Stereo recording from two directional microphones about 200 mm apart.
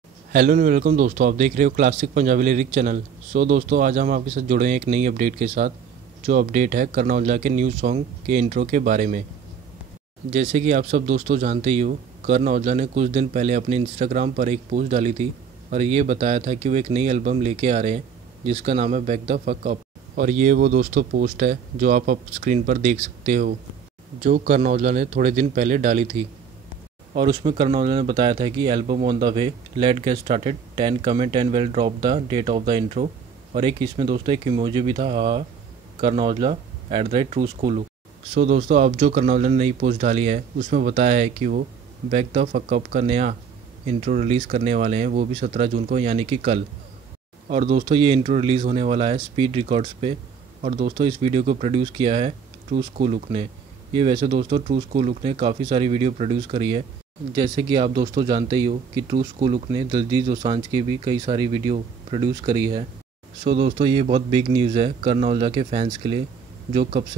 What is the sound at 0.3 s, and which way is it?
Speech, 40° right (ahead or behind).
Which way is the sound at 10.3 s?
35° right (ahead or behind).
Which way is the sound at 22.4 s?
40° right (ahead or behind).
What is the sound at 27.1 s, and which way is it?
Speech, 25° right (ahead or behind).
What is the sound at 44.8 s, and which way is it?
Speech, 35° right (ahead or behind).